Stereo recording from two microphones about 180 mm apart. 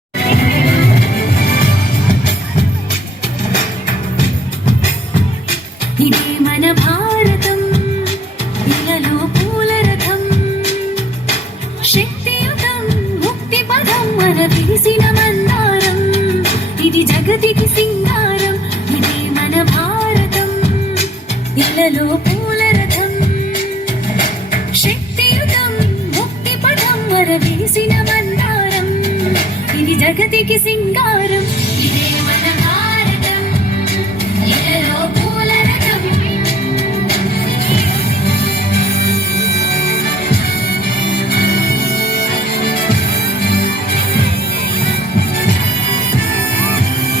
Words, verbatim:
ఇదే మన భారతం, ఇలలో పూల రథం, శక్తియుతం ముక్తి పదం మన విరిసిన మందారం, ఇది జగతికి సింగారం. ఇదే మన భారతం, ఇలలో పూల రథం, శక్తియుతం ముక్తి పదం మన విరిసిన మందారం, ఇది జగతికి సింగారం. ఇదే మన భారతం, ఇలలో పూల రథం.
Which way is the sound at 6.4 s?
35° left (ahead or behind).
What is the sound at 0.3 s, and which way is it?
Music, 55° left (ahead or behind).